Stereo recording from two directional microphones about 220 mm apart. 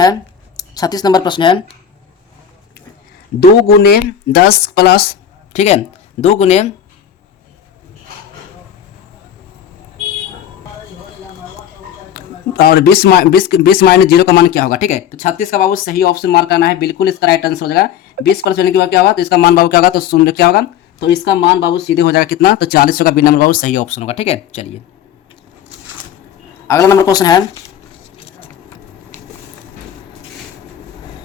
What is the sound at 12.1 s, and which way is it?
Speech, 45° left (ahead or behind).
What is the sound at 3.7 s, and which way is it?
Speech, 45° left (ahead or behind).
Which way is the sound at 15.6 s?
40° left (ahead or behind).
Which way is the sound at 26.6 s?
15° left (ahead or behind).